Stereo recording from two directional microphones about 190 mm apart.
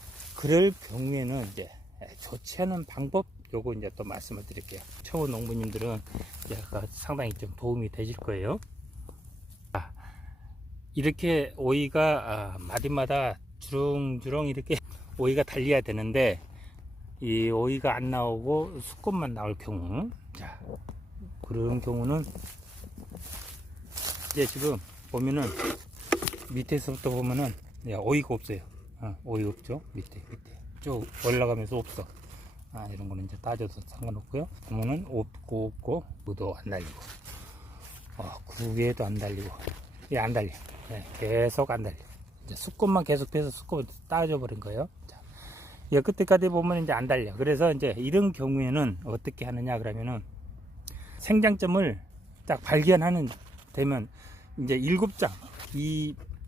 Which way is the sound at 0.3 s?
20° right (ahead or behind).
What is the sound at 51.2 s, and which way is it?
Speech, 15° right (ahead or behind).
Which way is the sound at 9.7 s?
Centre (ahead or behind).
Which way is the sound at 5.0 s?
5° right (ahead or behind).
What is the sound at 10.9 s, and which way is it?
Speech, centre (ahead or behind).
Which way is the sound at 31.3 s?
15° right (ahead or behind).